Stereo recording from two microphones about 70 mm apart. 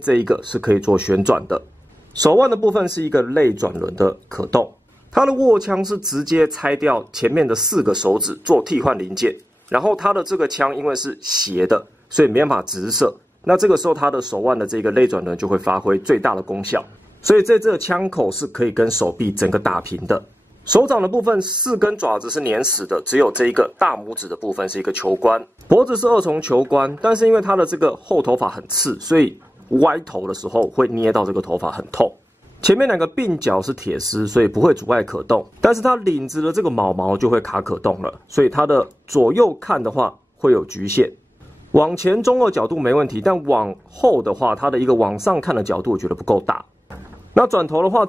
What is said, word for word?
这一个是可以做旋转的。手腕的部分是一个类转轮的可动，它的握枪是直接拆掉前面的四个手指做替换零件，然后它的这个枪因为是斜的，所以没办法直射。那这个时候它的手腕的这个类转轮就会发挥最大的功效，所以在这个枪口是可以跟手臂整个打平的。手掌的部分四根爪子是粘死的，只有这一个大拇指的部分是一个球冠，脖子是二重球冠，但是因为它的这个后头发很刺，所以歪头的时候会捏到这个头发很痛。前面两个鬓角是铁丝，所以不会阻碍可动，但是它领子的这个毛毛就会卡可动了，所以它的左右看的话会有局限。往前中二角度没问题，但往后的话，它的一个往上看的角度我觉得不够大。那转头的话，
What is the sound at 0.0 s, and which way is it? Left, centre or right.
Speech, centre.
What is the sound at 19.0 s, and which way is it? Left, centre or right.
Speech, centre.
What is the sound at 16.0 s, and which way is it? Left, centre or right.
Speech, centre.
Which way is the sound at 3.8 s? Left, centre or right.
Right.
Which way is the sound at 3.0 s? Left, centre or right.
Left.